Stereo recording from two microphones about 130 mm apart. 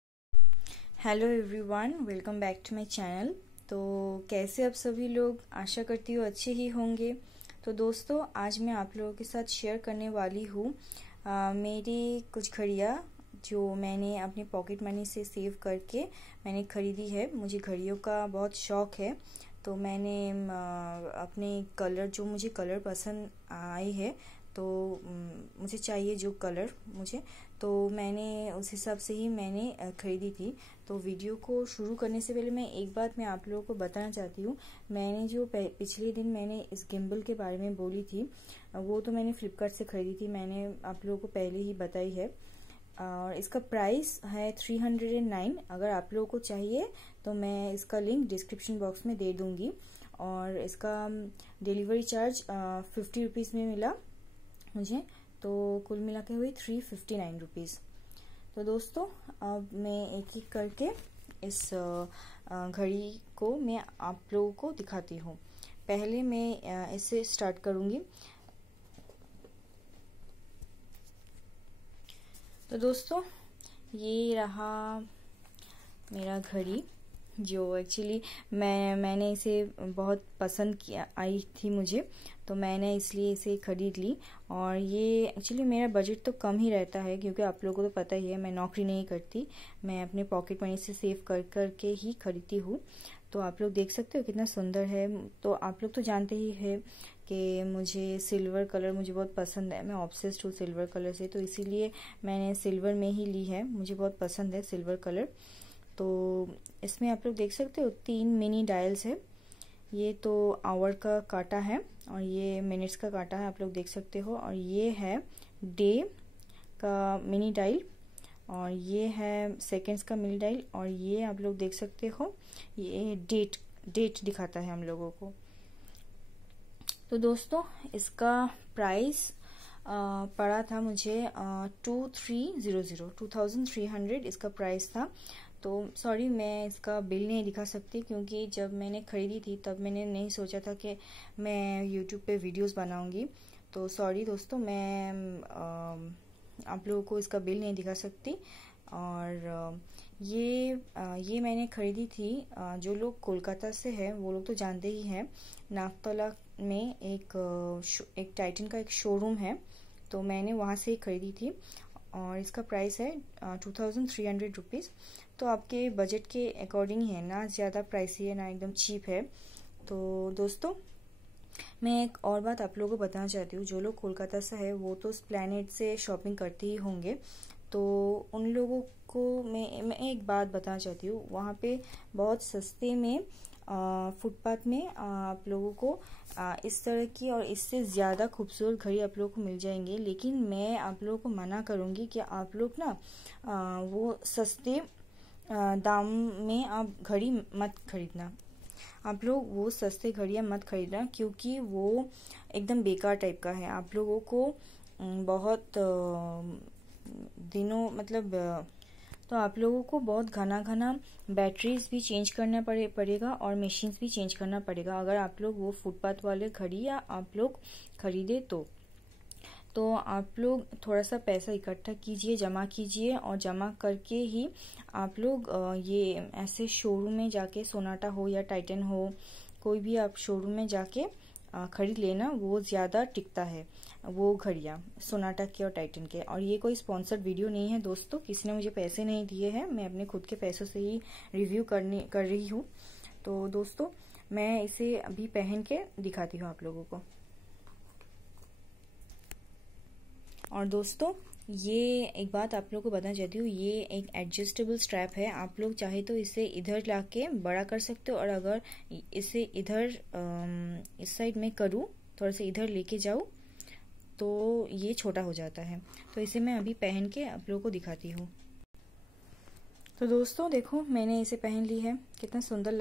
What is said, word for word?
Hello everyone, welcome back to my channel. तो कैसे आप सभी लोग, आशा करती हूँ अच्छे ही होंगे। तो दोस्तों, आज मैं आप लोगों के साथ शेयर करने वाली हूँ मेरी कुछ घड़ियाँ जो मैंने अपने पॉकेट मनी से सेव करके मैंने ख़रीदी है। मुझे घड़ियों का बहुत शौक़ है, तो मैंने अपने कलर जो मुझे कलर पसंद आई है, तो मुझे चाहिए जो कलर मुझे, तो मैंने उस हिसाब से ही मैंने ख़रीदी थी। तो वीडियो को शुरू करने से पहले मैं एक बात मैं आप लोगों को बताना चाहती हूँ। मैंने जो पिछले दिन मैंने इस गिम्बल के बारे में बोली थी, वो तो मैंने फ्लिपकार्ट से ख़रीदी थी, मैंने आप लोगों को पहले ही बताई है। और इसका प्राइस है थ्री हंड्रेड एंड नाइन। अगर आप लोगों को चाहिए तो मैं इसका लिंक डिस्क्रिप्शन बॉक्स में दे दूँगी। और इसका डिलीवरी चार्ज फिफ्टी रुपीज़ में मिला मुझे, तो कुल मिला के हुई थ्री फिफ्टी नाइन रुपीज़। तो दोस्तों, अब मैं एक एक करके इस घड़ी को मैं आप लोगों को दिखाती हूँ। पहले मैं इससे स्टार्ट करूँगी। तो दोस्तों, ये रहा मेरा घड़ी, जो एक्चुअली मैं मैंने इसे बहुत पसंद किया आई थी मुझे, तो मैंने इसलिए इसे खरीद ली। और ये एक्चुअली मेरा बजट तो कम ही रहता है, क्योंकि आप लोगों को तो पता ही है मैं नौकरी नहीं करती, मैं अपने पॉकेट मनी से सेव कर कर के ही खरीदती हूँ। तो आप लोग देख सकते हो कितना सुंदर है। तो आप लोग तो जानते ही है कि मुझे सिल्वर कलर मुझे बहुत पसंद है, मैं ऑब्सेस्ड हूँ सिल्वर कलर से, तो इसीलिए मैंने सिल्वर में ही ली है। मुझे बहुत पसंद है सिल्वर कलर। तो इसमें आप लोग देख सकते हो तीन मिनी डायल्स है। ये तो आवर का काटा है और ये मिनट्स का काटा है, आप लोग देख सकते हो। और ये है डे का मिनी डायल, और ये है सेकंड्स का मिनी डायल, और ये आप लोग देख सकते हो ये डेट डेट दिखाता है हम लोगों को। तो दोस्तों, इसका प्राइस आ, पड़ा था मुझे to three zero zero two thousand three hundred इसका प्राइस था। तो सॉरी, मैं इसका बिल नहीं दिखा सकती, क्योंकि जब मैंने ख़रीदी थी तब मैंने नहीं सोचा था कि मैं यूट्यूब पे वीडियोस बनाऊंगी। तो सॉरी दोस्तों, मैं आ, आप लोगों को इसका बिल नहीं दिखा सकती। और आ, ये आ, ये मैंने ख़रीदी थी, आ, जो लोग कोलकाता से हैं वो लोग तो जानते ही हैं, नागतला में एक एक टाइटन का एक शोरूम है, तो मैंने वहाँ से ही ख़रीदी थी। और इसका प्राइस है two thousand three hundred rupees. तो आपके बजट के अकॉर्डिंग है, ना ज़्यादा प्राइसी है ना एकदम चीप है। तो दोस्तों, मैं एक और बात आप लोगों को बताना चाहती हूँ। जो लोग कोलकाता से है वो तो प्लैनेट से शॉपिंग करते ही होंगे, तो उन लोगों को मैं मैं एक बात बताना चाहती हूँ। वहाँ पे बहुत सस्ते में फुटपाथ में आ, आप लोगों को आ, इस तरह की और इससे ज़्यादा खूबसूरत घड़ी आप लोगों को मिल जाएंगे। लेकिन मैं आप लोगों को मना करूँगी कि आप लोग ना आ, वो सस्ते आ, दाम में आप घड़ी मत खरीदना। आप लोग वो सस्ते घड़ियाँ मत खरीदना, क्योंकि वो एकदम बेकार टाइप का है। आप लोगों को बहुत दिनों मतलब तो आप लोगों को बहुत घना घना बैटरीज भी चेंज करना पड़े पड़ेगा और मशीन्स भी चेंज करना पड़ेगा, अगर आप लोग वो फुटपाथ वाले घड़ी या आप लोग खरीदे तो तो आप लोग थोड़ा सा पैसा इकट्ठा कीजिए, जमा कीजिए, और जमा करके ही आप लोग ये ऐसे शोरूम में जाके, सोनाटा हो या टाइटन हो, कोई भी आप शोरूम में जाके खरीद लेना। वो ज़्यादा टिकता है वो घड़ियाँ, सोनाटा के और टाइटन के। और ये कोई स्पॉन्सर्ड वीडियो नहीं है दोस्तों, किसी ने मुझे पैसे नहीं दिए हैं, मैं अपने खुद के पैसों से ही रिव्यू करने कर रही हूँ। तो दोस्तों, मैं इसे अभी पहन के दिखाती हूँ आप लोगों को। और दोस्तों, ये एक बात आप लोगों को बताना चाहती हूँ, ये एक एडजस्टेबल स्ट्रैप है। आप लोग चाहे तो इसे इधर लाके बड़ा कर सकते हो, और अगर इसे इधर इस साइड में करूँ, थोड़ा सा इधर लेके जाऊँ, तो ये छोटा हो जाता है। तो इसे मैं अभी पहन के आप लोगों को दिखाती हूँ। तो दोस्तों देखो, मैंने इसे पहन ली है, कितना सुंदर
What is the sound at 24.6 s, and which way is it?
Speech, 25° left (ahead or behind).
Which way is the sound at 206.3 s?
5° left (ahead or behind).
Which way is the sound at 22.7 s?
Centre (ahead or behind).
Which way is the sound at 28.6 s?
5° left (ahead or behind).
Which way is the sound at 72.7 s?
Centre (ahead or behind).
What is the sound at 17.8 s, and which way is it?
A woman's voice, centre (ahead or behind).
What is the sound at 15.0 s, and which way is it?
Speech, 25° right (ahead or behind).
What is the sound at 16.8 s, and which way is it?
Speech, 25° right (ahead or behind).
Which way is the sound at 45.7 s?
25° left (ahead or behind).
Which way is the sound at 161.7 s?
10° right (ahead or behind).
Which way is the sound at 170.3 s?
10° right (ahead or behind).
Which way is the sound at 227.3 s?
10° right (ahead or behind).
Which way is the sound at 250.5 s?
10° right (ahead or behind).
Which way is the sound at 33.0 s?
20° left (ahead or behind).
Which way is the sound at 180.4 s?
10° left (ahead or behind).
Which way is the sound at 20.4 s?
20° left (ahead or behind).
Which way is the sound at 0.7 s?
Centre (ahead or behind).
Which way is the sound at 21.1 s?
Centre (ahead or behind).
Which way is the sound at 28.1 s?
20° right (ahead or behind).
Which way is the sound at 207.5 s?
Centre (ahead or behind).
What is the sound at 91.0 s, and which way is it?
A woman's voice, 10° right (ahead or behind).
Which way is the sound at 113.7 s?
5° right (ahead or behind).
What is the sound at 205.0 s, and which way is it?
Speech, 10° right (ahead or behind).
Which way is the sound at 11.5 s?
25° right (ahead or behind).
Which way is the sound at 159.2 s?
10° right (ahead or behind).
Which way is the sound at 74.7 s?
10° left (ahead or behind).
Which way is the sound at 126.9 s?
5° right (ahead or behind).